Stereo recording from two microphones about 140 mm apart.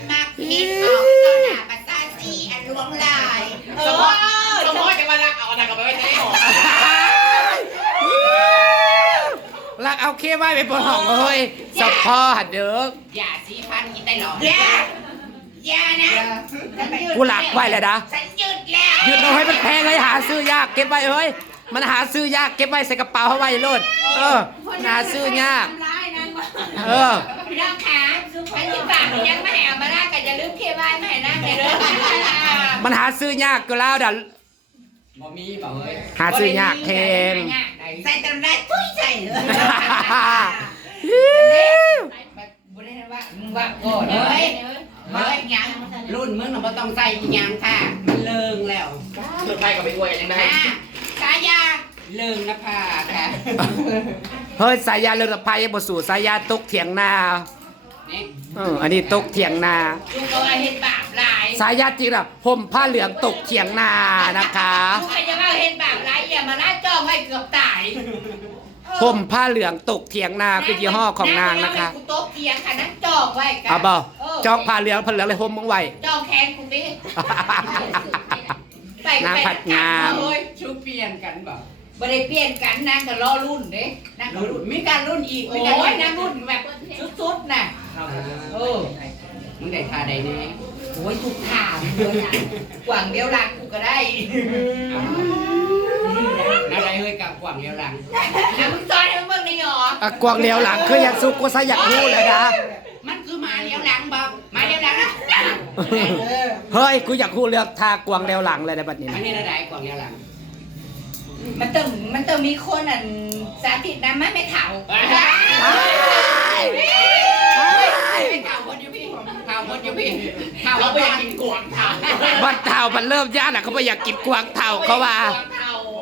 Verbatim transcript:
มากคิดออกต่อหน้าภาษาซีอันลวงลายเออสมมติจะมาลักเอาอะไรกับไปไว้ที่ห้องลักเอาเค้ไว้ไปบนห้องเลยสปอร์ตเด้ออย่าซีพันกินได้หรออย่าอย่านะกูหลักไว้เลยนะฉันหยุดแล้วหยุดเอาให้มันแพงเลยหาซื้อยากเก็บไว้เฮ้ยมันหาซื้อยากเก็บไว้ใส่กระเป๋าเอาไว้โลดเออหาซื้อยากเออพี่น้องขาฉันจะฝากยังไม่แห่มาล่ากันอย่าลืมเคบายไม่แห่นั่งเลยเด้อมันหาซื้อยากก็แล้วเด้อบ่มีบ่เอ้ยหาซื้อยากแพงใส่ตำได้ตุ้ยใส่เลยบ่ได้ว่ามึงว่าโง่เอ้ยเฮ้ยยังรุ่นมึงเราไม่ต้องใส่ยังค่ะมันเลิงแล้วสุดท้ายก็ไปอวยยังไงสายยาเลิงนภาค่ะเฮ้ยสายยาเลิงนภายังบ่สู่สายยาตกเถียงนาเอออันนี้ตกเถียงนาลูกก็ว่าเห็นบาปหลายสายยาจริงอ่ะห่มผ้าเหลืองตกเถียงนานะคะลูกใครจะว่าเห็นบาปหลายอย่ามาล่าจ้องให้เกือบตายห่มผ้าเหลืองตกเถียงนาคือยี่ห้อของนางนะคะกูตกเถียงค่ะนั้นจองไว้กันเอาเปล่าจองผ้าเหลืองผ้าเหลืองเลยห่มมึงไว้จองแขนกูดินางผัดงามชูเปลี่ยนกันบ่บ่ได้เปลี่ยนกันนางก็รอรุ่นเด้นางก็รุ่นมีการรุ่นอีกมีการนางรุ่นแบบสุดๆน่ะเออมึงได้ท่าใดแน่โอ้ยทุกท่ามึงเลยนะกว่างเดียวหลังกูก็ได้อะไรเฮ้ยกับกว่างเดียวหลังแล้วมึงซอยให้มึงได้หรอกว่างเดียวหลังคืออยากสุกกูซะอยากรู้เลยนะมันคือมาเดียวหลังบ่มาเดียวหลังเฮ้ยกูอยากรู้เรื่องท่ากว่างเดียวหลังเลยในบัดนี้มันนี่ระดับกว่างเดียวหลังมันต้องมันต้องมีคนอ่ะสาธิตนะไม่เถ่าไม่เถ่าคนอยู่พี่เถ่าคนอยู่พี่เถ่าเขาไม่อยากกินกวางเถ่าบัดเถ่ามันเริ่มยากอ่ะเขาไม่อยากกินกวางเถ่าเขาว่า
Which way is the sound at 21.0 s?
15° left (ahead or behind).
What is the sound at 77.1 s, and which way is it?
Speech, 15° left (ahead or behind).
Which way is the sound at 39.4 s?
15° left (ahead or behind).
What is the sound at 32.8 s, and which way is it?
Speech, 15° left (ahead or behind).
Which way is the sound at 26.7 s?
10° left (ahead or behind).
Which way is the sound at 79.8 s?
10° left (ahead or behind).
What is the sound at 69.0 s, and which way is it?
Speech, 5° left (ahead or behind).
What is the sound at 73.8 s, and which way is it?
Speech, 10° left (ahead or behind).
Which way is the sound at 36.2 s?
20° left (ahead or behind).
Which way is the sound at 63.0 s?
25° left (ahead or behind).